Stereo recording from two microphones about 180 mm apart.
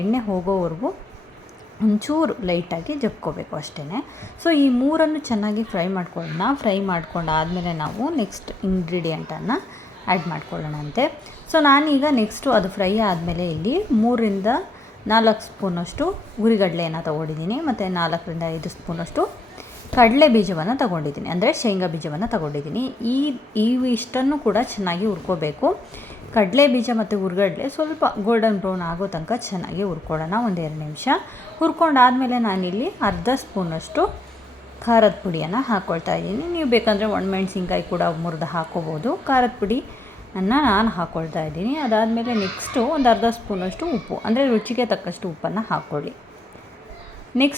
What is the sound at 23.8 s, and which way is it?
A woman's voice, 10° left (ahead or behind).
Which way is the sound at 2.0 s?
15° left (ahead or behind).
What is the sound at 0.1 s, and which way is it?
A woman's voice, 15° left (ahead or behind).